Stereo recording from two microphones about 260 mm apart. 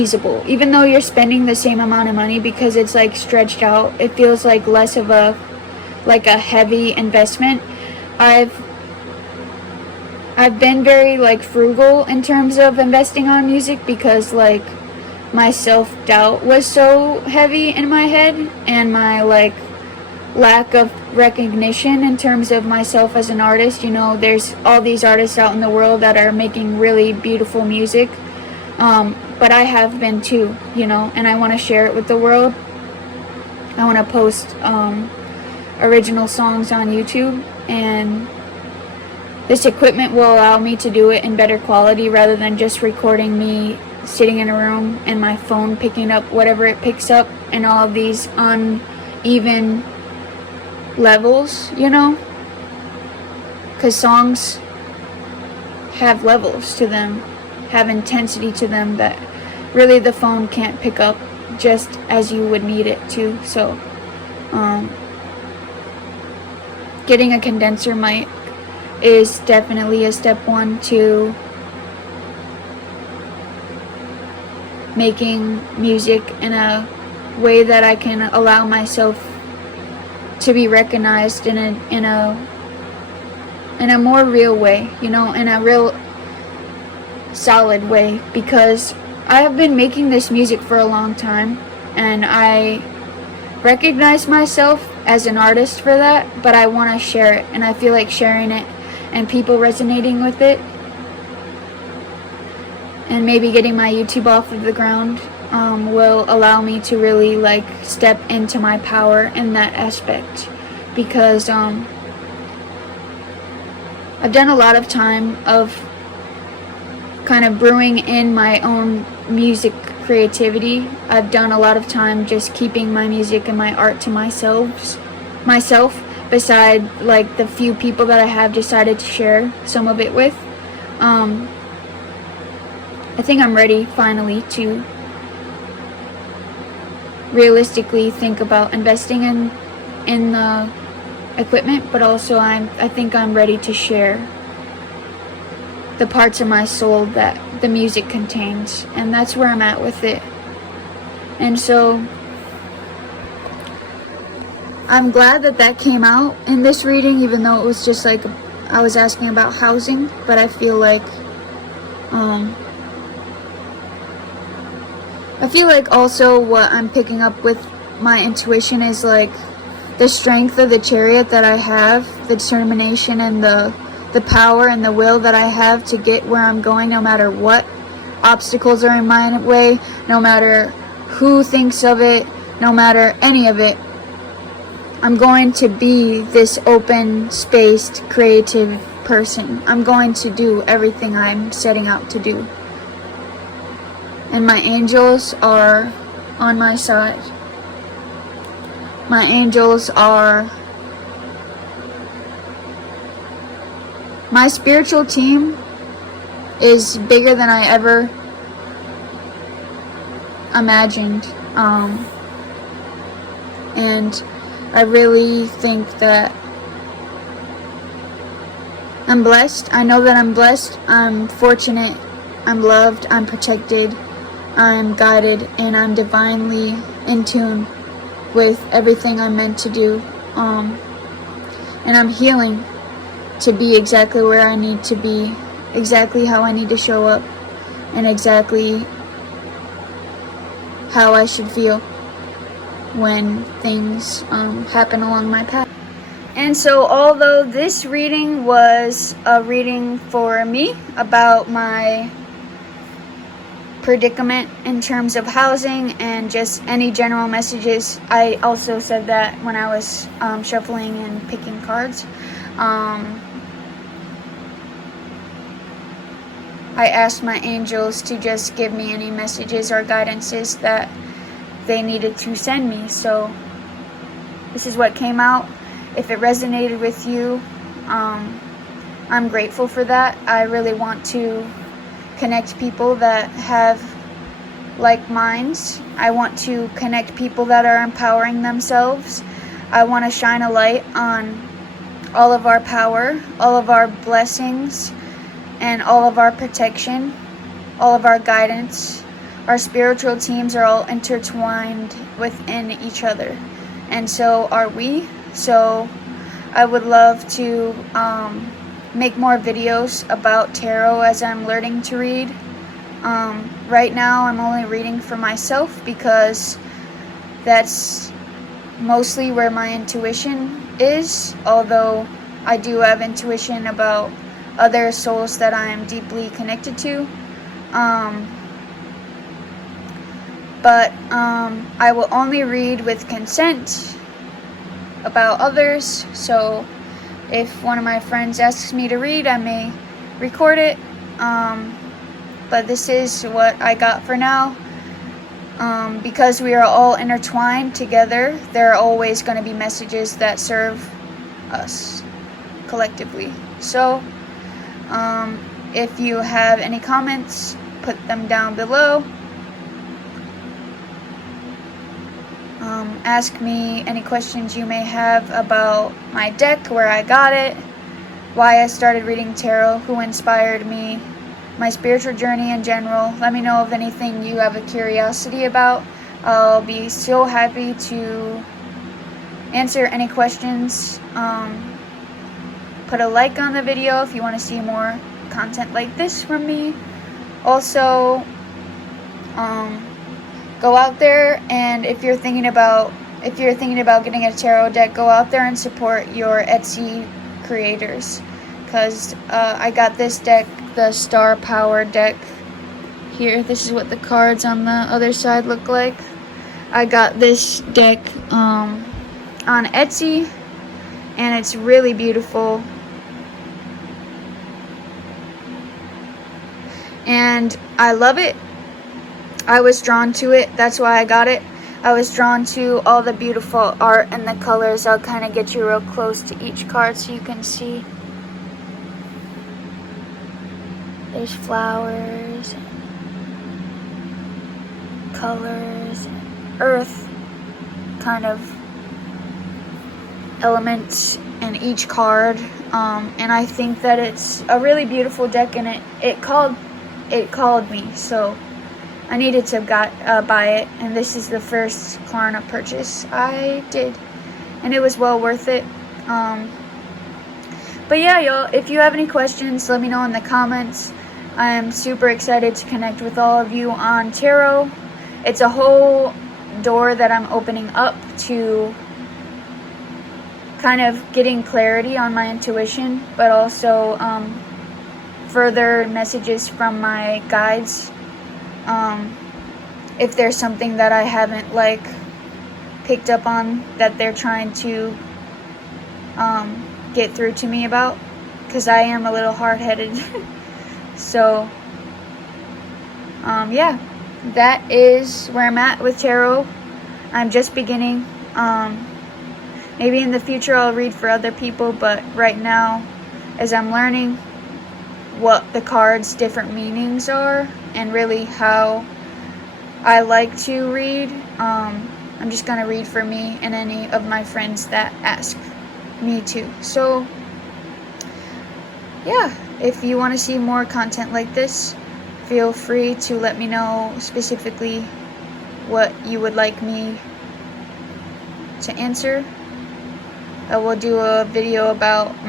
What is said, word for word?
feasible, even though you're spending the same amount of money, because it's like stretched out. It feels like less of a like a heavy investment. I've I've been very like frugal in terms of investing on music, because like my self-doubt was so heavy in my head, and my like lack of recognition in terms of myself as an artist. You know, there's all these artists out in the world that are making really beautiful music, um, but I have been too, you know, and I want to share it with the world. I want to post um, original songs on YouTube, and this equipment will allow me to do it in better quality rather than just recording me sitting in a room and my phone picking up whatever it picks up, and all of these uneven levels, you know, because songs have levels to them, have intensity to them that really the phone can't pick up just as you would need it to. So um, getting a condenser mic is definitely a step one to making music in a way that I can allow myself to be recognized in a in a in a more real way, you know, in a real solid way, because I have been making this music for a long time, and I recognize myself as an artist for that, but I want to share it, and I feel like sharing it and people resonating with it, and maybe getting my YouTube off of the ground um, will allow me to really like step into my power in that aspect, because um, I've done a lot of time of kind of brewing in my own music creativity. I've done a lot of time just keeping my music and my art to myself, myself beside like the few people that I have decided to share some of it with. Um, I think I'm ready finally to realistically think about investing in in the equipment, but also I'm I think I'm ready to share the parts of my soul that the music contains, and that's where I'm at with it. And so I'm glad that that came out in this reading, even though it was just like I was asking about housing, but I feel like um I feel like also what I'm picking up with my intuition is like the strength of the chariot that I have, the determination and the the power and the will that I have to get where I'm going, no matter what obstacles are in my way, no matter who thinks of it, no matter any of it. I'm going to be this open-spaced, creative person. I'm going to do everything I'm setting out to do. And my angels are on my side. My angels are my spiritual team is bigger than I ever imagined. Um, and I really think that I'm blessed. I know that I'm blessed. I'm fortunate. I'm loved. I'm protected. I'm guided, and I'm divinely in tune with everything I'm meant to do. Um, and I'm healing to be exactly where I need to be, exactly how I need to show up, and exactly how I should feel when things um, happen along my path. And so although this reading was a reading for me about my predicament in terms of housing and just any general messages, I also said that when I was um, shuffling and picking cards. Um, I asked my angels to just give me any messages or guidances that they needed to send me. So this is what came out. If it resonated with you, um, I'm grateful for that. I really want to connect people that have like minds. I want to connect people that are empowering themselves. I want to shine a light on all of our power, all of our blessings, and all of our protection, all of our guidance. Our spiritual teams are all intertwined within each other, and so are we. So I would love to um, make more videos about tarot as I'm learning to read. Um, right now I'm only reading for myself because that's mostly where my intuition is, although I do have intuition about other souls that I am deeply connected to. Um, but um, I will only read with consent about others, so if one of my friends asks me to read, I may record it. Um, but this is what I got for now. Um, because we are all intertwined together, there are always going to be messages that serve us collectively. So, um, if you have any comments, put them down below. Um, ask me any questions you may have about my deck, where I got it, why I started reading tarot, who inspired me, my spiritual journey in general. Let me know of anything you have a curiosity about. I'll be so happy to answer any questions. Um, put a like on the video if you want to see more content like this from me. Also, um, go out there, and if you're thinking about if you're thinking about getting a tarot deck, go out there and support your Etsy creators, because uh, I got this deck, the Star Power deck here. This is what the cards on the other side look like. I got this deck um, on Etsy, and it's really beautiful. And I love it. I was drawn to it. That's why I got it. I was drawn to all the beautiful art and the colors. I'll kind of get you real close to each card so you can see. There's flowers, and colors, and earth kind of elements in each card. Um, and I think that it's a really beautiful deck, and it, it called it called me, so I needed to got, uh, buy it, and this is the first Klarna purchase I did, and it was well worth it. Um, but yeah, y'all, if you have any questions, let me know in the comments. I am super excited to connect with all of you on tarot. It's a whole door that I'm opening up to kind of getting clarity on my intuition, but also um, further messages from my guides. Um, if there's something that I haven't like picked up on that they're trying to um, get through to me about, because I am a little hard-headed. So um, yeah, that is where I'm at with tarot. I'm just beginning. Um, maybe in the future I'll read for other people, but right now, as I'm learning what the cards' different meanings are, and really how I like to read, um, I'm just gonna read for me and any of my friends that ask me to. So yeah, if you want to see more content like this, feel free to let me know specifically what you would like me to answer. I will do a video about my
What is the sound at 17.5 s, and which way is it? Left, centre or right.
Speech, centre.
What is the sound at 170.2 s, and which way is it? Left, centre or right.
A woman's voice, centre.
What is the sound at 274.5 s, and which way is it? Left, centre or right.
Speech, centre.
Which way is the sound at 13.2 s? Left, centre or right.
Left.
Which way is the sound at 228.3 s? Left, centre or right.
Centre.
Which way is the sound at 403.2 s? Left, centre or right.
Centre.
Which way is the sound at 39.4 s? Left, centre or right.
Left.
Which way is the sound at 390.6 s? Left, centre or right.
Centre.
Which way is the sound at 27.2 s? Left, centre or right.
Centre.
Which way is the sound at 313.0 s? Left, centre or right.
Centre.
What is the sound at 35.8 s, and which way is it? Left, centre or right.
A woman's voice, left.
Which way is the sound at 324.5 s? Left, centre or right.
Centre.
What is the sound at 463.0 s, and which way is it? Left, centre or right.
A woman's voice, centre.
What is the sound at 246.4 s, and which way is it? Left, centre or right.
A woman's voice, centre.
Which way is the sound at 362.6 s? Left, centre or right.
Centre.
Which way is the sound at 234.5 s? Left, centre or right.
Centre.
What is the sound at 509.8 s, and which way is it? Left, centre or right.
A woman's voice, centre.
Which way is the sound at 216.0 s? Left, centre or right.
Centre.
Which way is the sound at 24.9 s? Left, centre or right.
Left.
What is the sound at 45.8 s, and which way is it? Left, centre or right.
Speech, centre.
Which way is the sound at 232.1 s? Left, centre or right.
Centre.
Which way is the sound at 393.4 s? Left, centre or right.
Centre.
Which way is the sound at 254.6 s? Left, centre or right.
Centre.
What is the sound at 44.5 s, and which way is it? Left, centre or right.
Speech, left.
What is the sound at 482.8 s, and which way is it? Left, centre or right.
A woman's voice, centre.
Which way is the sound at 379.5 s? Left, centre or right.
Centre.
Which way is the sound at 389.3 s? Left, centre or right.
Centre.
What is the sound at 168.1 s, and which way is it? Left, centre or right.
A woman's voice, centre.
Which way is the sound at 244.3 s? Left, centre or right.
Centre.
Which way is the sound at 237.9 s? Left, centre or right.
Centre.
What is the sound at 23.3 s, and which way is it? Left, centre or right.
A woman's voice, left.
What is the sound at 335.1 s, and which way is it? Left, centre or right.
A woman's voice, centre.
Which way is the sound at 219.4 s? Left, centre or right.
Centre.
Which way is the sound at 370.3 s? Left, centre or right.
Centre.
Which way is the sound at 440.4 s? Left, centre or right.
Centre.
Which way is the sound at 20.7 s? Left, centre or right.
Left.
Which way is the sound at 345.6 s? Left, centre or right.
Centre.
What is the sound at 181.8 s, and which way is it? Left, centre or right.
A woman's voice, centre.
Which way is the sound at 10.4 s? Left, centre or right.
Left.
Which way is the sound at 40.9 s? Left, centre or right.
Centre.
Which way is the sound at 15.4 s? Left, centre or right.
Left.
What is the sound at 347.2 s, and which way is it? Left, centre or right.
Speech, centre.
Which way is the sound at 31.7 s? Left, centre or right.
Left.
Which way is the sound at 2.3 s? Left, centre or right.
Left.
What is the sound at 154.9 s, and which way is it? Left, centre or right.
A woman's voice, centre.